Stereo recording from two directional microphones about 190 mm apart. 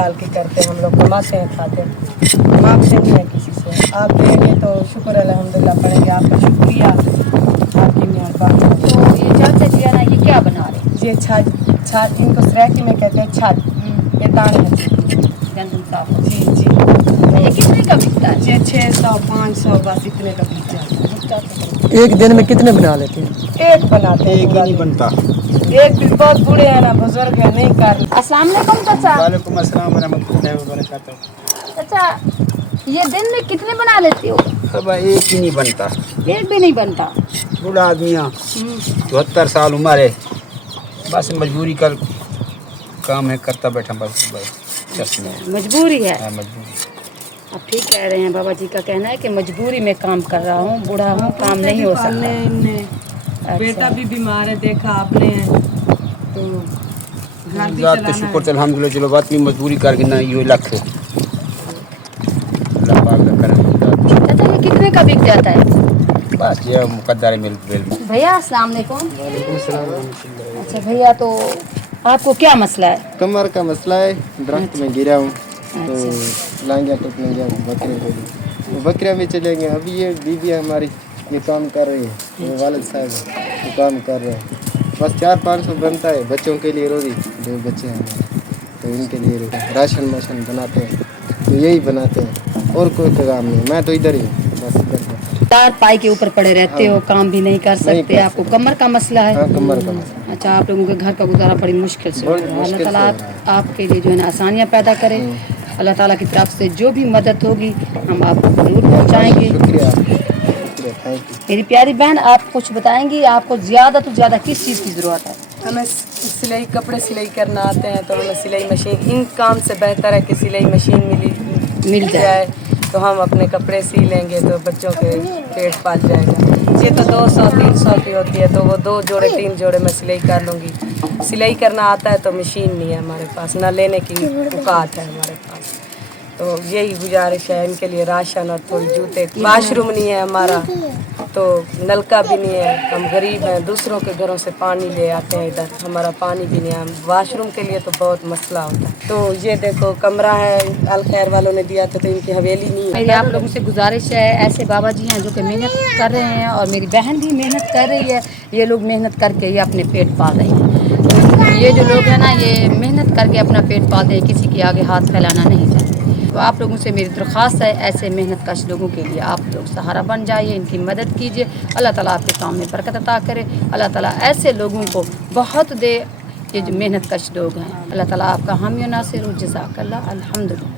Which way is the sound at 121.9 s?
45° right (ahead or behind).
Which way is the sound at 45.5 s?
40° right (ahead or behind).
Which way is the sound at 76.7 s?
Centre (ahead or behind).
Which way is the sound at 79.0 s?
5° left (ahead or behind).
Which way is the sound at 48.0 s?
40° right (ahead or behind).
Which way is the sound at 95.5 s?
50° right (ahead or behind).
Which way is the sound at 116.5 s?
5° left (ahead or behind).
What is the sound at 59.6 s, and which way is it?
Speech, 5° left (ahead or behind).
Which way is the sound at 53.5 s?
35° right (ahead or behind).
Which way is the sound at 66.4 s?
20° left (ahead or behind).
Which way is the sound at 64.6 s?
50° right (ahead or behind).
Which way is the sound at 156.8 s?
30° right (ahead or behind).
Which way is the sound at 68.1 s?
15° right (ahead or behind).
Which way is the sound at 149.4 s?
Centre (ahead or behind).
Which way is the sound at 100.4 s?
50° right (ahead or behind).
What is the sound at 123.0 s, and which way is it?
Speech, 5° left (ahead or behind).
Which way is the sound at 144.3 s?
5° left (ahead or behind).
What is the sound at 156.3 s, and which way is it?
Speech, 15° right (ahead or behind).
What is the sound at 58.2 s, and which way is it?
A man's voice, 15° left (ahead or behind).